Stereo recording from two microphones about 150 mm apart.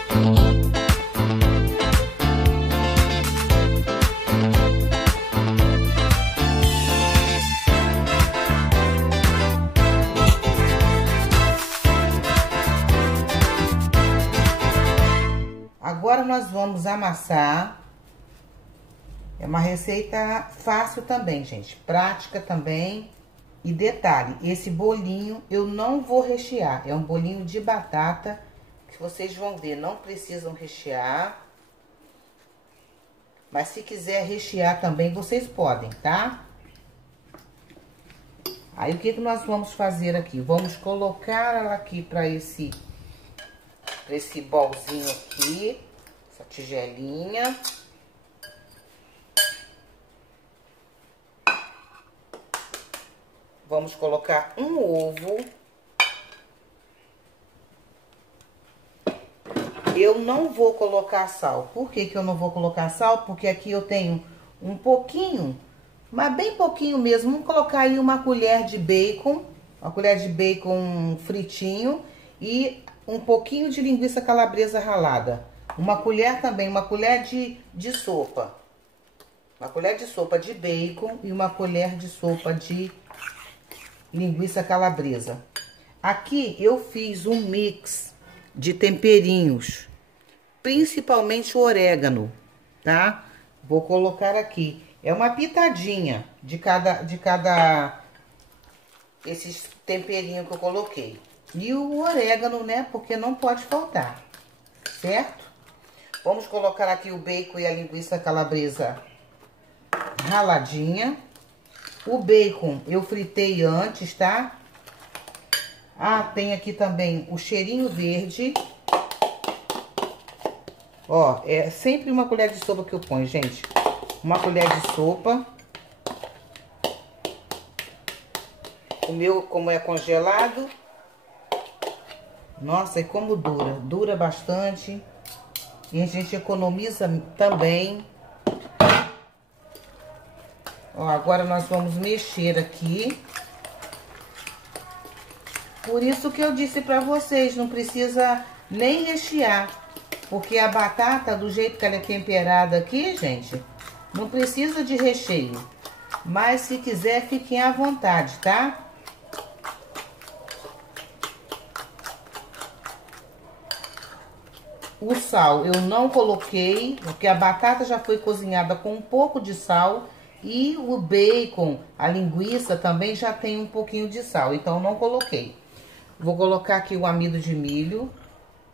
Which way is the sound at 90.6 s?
75° right (ahead or behind).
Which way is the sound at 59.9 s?
50° right (ahead or behind).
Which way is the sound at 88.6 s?
90° right.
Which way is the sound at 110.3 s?
30° right (ahead or behind).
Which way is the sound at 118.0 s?
35° right (ahead or behind).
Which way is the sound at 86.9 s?
40° right (ahead or behind).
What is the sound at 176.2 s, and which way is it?
A woman's voice, 30° right (ahead or behind).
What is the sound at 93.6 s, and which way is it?
Speech, 50° right (ahead or behind).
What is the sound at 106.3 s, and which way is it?
Speech, 15° right (ahead or behind).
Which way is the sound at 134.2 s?
30° right (ahead or behind).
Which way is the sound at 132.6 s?
45° right (ahead or behind).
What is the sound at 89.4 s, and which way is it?
Speech, 90° right.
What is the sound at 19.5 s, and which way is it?
A woman's voice, 20° right (ahead or behind).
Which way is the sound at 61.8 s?
25° right (ahead or behind).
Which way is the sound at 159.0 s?
Centre (ahead or behind).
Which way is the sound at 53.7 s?
35° right (ahead or behind).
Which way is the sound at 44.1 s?
15° right (ahead or behind).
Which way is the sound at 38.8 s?
15° right (ahead or behind).